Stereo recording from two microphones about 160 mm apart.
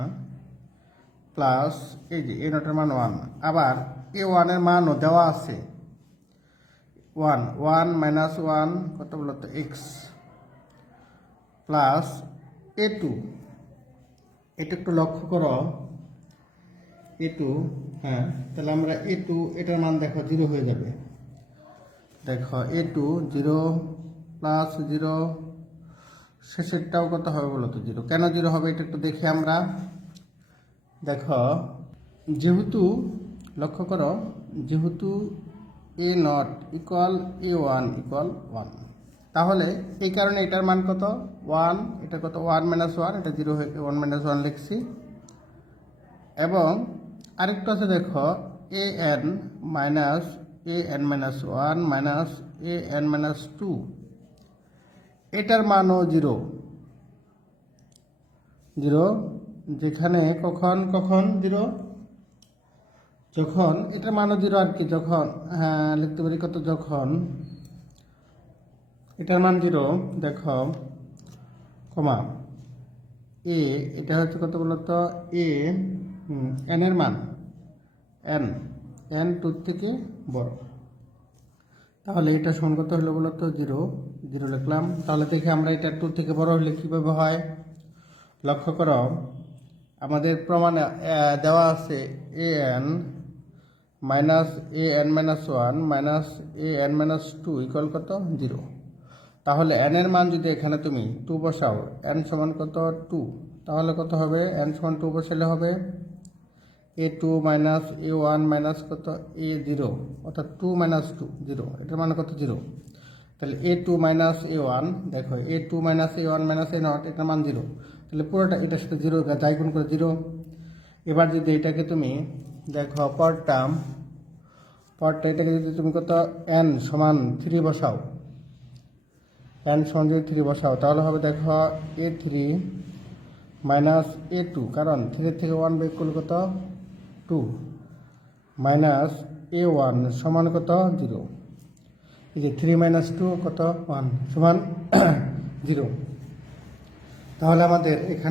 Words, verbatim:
Plus এই যে এ নটের মান ওয়ান, আবার এ ওয়ানের মানও দেওয়া আছে ওয়ান, ওয়ান মাইনাস ওয়ান কত বলতো এক্স, প্লাস এ টু, এটা একটু লক্ষ্য করো এ টু, হ্যাঁ তাহলে আমরা এ টু এটার মান দেখো জিরো হয়ে যাবে, দেখো এ টু জিরো প্লাস জিরো, শেষেরটাও কত হবে বলো তো জিরো। কেন জিরো হবে এটা একটু দেখি আমরা, দেখো যেহেতু লক্ষ্য করো যেহেতু এ not equal A one equal one, তাহলে এই কারণে এটার মান কত ওয়ান, এটা কত ওয়ান মাইনাস ওয়ান, এটা জিরো হয়ে ওয়ান মাইনাস ওয়ান লিখছি। এবং আরেকটা আছে দেখো A N minus A N minus one minus A N minus two, এটার মানও জিরো জিরো, যেখানে কখন কখন জিরো, যখন এটার মানও জিরো আর কি, যখন হ্যাঁ লিখতে পারি কত, যখন এটার মান জিরো দেখো কমা এ, এটা হচ্ছে কত বলতো এ এন এর মান এন এন টুর থেকে বড়, তাহলে এটা সমান কত হলো বলতো জিরো জিরো লিখলাম। তাহলে দেখে আমরা এটা টুর থেকে বড় হলে কীভাবে হয়, লক্ষ্য করো আমাদের প্রমাণে দেওয়া আছে A N minus A N minus one minus A N minus two equal কত জিরো, তাহলে এন এর মান যদি এখানে তুমি টু বসাও, এন সমান কত টু, তাহলে কত হবে এন সমান টু বসালে হবে এ টু মাইনাস এ ওয়ান মাইনাস কত এ জিরো, অর্থাৎ টু মাইনাস টু জিরো, এটার মানে কত জিরো। তাহলে এ টু মাইনাস এ ওয়ান, দেখো এ two minus A one minus A not, এটার মান জিরো, তাহলে পুরোটা এটার সাথে জিরো যাই গুণ করে জিরো। এবার যদি এটাকে তুমি দেখো পর টার্ম পরটা এটাকে যদি তুমি কত এন সমান থ্রি বসাও, এন সমান যদি থ্রি বসাও তাহলে হবে দেখো A three minus A two, কারণ থ্রি থেকে ওয়ান বের করলে কত টু, মাইনাস এ ওয়ান সমান কত জিরো, এই যে থ্রি মাইনাস টু কত ওয়ান সমান জিরো। তাহলে আমাদের এখানে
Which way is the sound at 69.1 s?
35° right (ahead or behind).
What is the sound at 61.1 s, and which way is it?
Speech, 50° right (ahead or behind).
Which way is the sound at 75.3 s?
50° right (ahead or behind).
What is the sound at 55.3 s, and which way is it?
Speech, 25° right (ahead or behind).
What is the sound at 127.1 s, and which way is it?
A man's voice, 35° right (ahead or behind).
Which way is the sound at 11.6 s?
25° right (ahead or behind).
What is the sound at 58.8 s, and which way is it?
Speech, 30° right (ahead or behind).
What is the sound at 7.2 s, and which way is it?
A man's voice, 25° right (ahead or behind).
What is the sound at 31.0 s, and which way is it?
A man's voice, 30° right (ahead or behind).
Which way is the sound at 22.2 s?
30° right (ahead or behind).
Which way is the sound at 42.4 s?
30° right (ahead or behind).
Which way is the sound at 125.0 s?
35° right (ahead or behind).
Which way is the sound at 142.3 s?
30° right (ahead or behind).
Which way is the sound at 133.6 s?
35° right (ahead or behind).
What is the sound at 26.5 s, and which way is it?
Speech, 25° right (ahead or behind).